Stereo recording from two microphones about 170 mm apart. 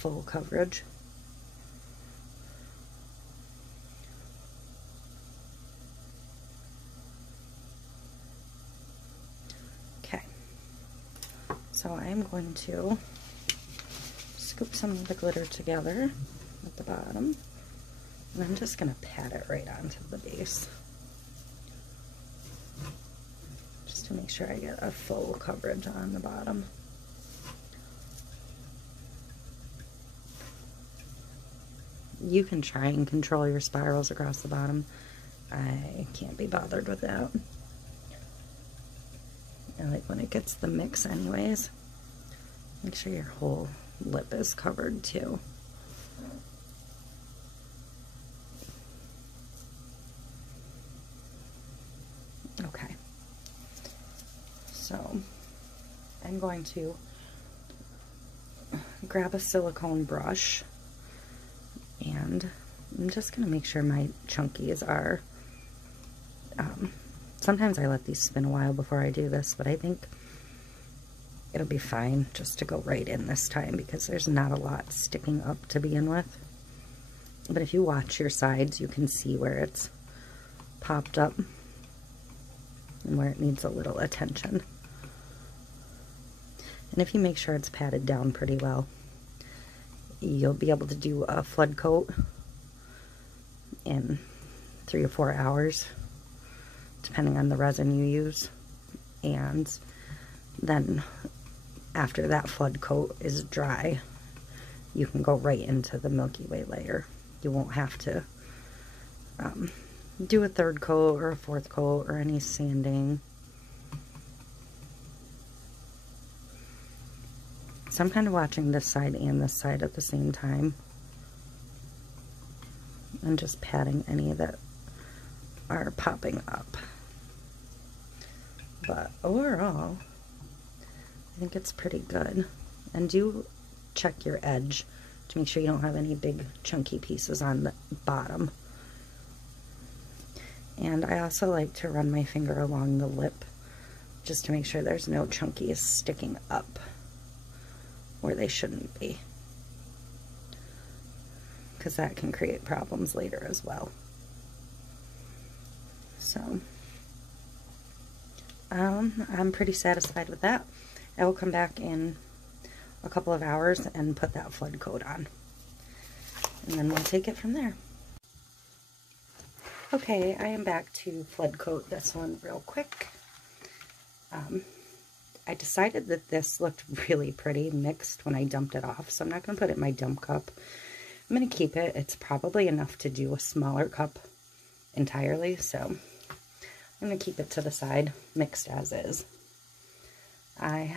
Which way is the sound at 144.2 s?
5° left (ahead or behind).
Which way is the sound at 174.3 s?
5° left (ahead or behind).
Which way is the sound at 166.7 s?
5° right (ahead or behind).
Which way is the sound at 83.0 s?
15° left (ahead or behind).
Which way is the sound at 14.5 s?
20° left (ahead or behind).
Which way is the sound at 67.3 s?
15° left (ahead or behind).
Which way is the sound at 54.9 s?
25° left (ahead or behind).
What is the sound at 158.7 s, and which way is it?
Speech, 10° left (ahead or behind).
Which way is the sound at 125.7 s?
5° left (ahead or behind).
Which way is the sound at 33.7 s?
35° left (ahead or behind).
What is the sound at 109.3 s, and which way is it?
Speech, 5° left (ahead or behind).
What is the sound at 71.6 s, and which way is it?
Speech, 5° left (ahead or behind).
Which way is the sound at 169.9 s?
10° right (ahead or behind).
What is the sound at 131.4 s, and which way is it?
Speech, 20° left (ahead or behind).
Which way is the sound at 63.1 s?
15° left (ahead or behind).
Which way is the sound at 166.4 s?
15° right (ahead or behind).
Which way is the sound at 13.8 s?
20° left (ahead or behind).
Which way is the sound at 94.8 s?
15° left (ahead or behind).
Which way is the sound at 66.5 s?
15° left (ahead or behind).